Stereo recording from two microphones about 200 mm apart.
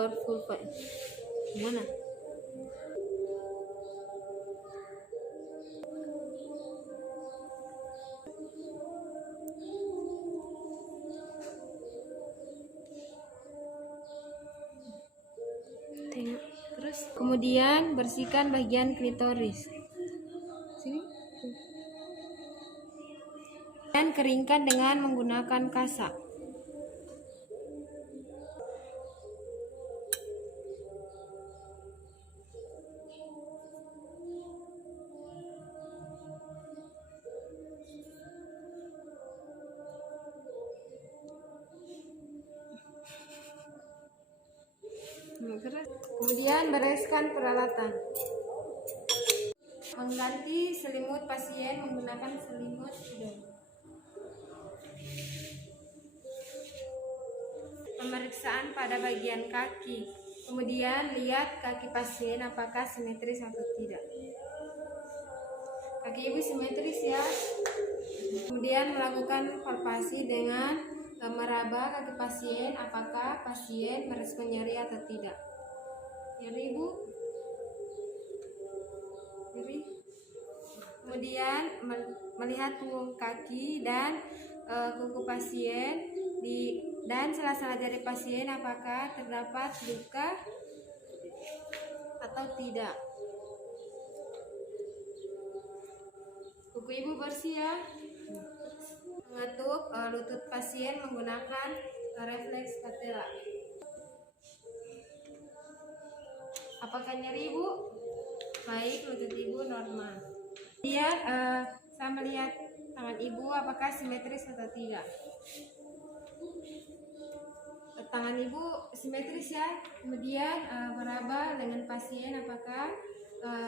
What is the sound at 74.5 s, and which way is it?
A woman's voice, 15° left (ahead or behind).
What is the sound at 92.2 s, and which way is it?
A woman's voice, 15° left (ahead or behind).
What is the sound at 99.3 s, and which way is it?
A woman's voice, 10° left (ahead or behind).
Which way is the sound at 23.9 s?
40° left (ahead or behind).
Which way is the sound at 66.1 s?
15° left (ahead or behind).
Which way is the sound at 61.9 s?
10° left (ahead or behind).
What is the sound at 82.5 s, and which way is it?
A woman's voice, 15° left (ahead or behind).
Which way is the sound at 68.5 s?
15° left (ahead or behind).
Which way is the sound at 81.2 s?
15° left (ahead or behind).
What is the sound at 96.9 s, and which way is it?
A woman's voice, 20° left (ahead or behind).